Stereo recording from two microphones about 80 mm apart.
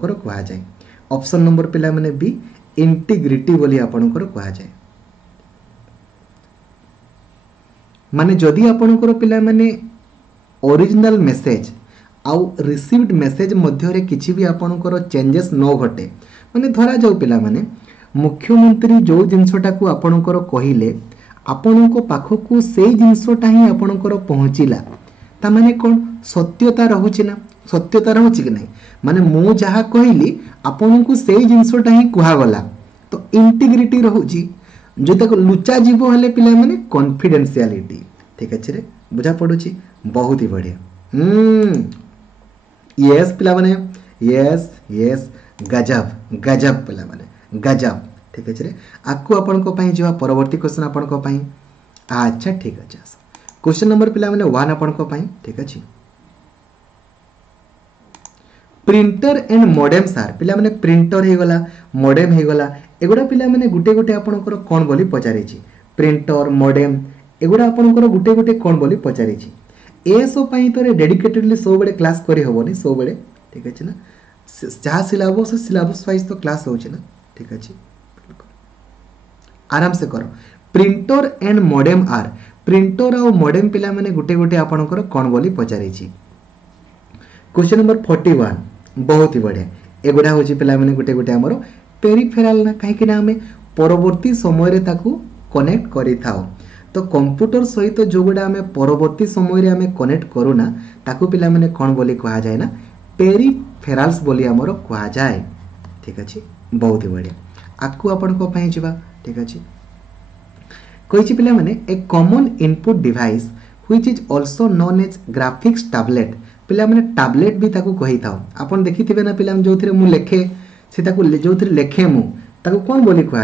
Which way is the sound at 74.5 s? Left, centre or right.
Centre.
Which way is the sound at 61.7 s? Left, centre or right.
Centre.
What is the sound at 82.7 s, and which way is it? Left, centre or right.
Speech, centre.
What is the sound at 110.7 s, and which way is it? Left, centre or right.
Speech, centre.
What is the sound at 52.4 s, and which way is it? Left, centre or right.
Speech, centre.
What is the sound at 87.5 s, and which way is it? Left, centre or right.
Speech, centre.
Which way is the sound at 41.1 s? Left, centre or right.
Centre.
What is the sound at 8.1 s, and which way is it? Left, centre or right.
Speech, centre.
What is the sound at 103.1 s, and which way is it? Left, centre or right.
Speech, centre.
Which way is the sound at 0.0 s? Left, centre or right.
Centre.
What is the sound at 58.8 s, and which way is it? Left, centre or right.
Speech, centre.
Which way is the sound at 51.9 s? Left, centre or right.
Centre.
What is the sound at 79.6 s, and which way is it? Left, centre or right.
A man's voice, centre.